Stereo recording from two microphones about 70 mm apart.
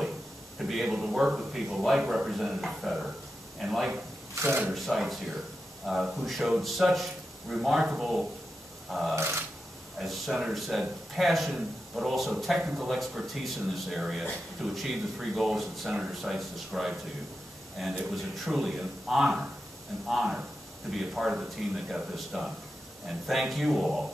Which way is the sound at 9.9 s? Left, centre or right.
Centre.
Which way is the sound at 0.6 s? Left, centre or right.
Centre.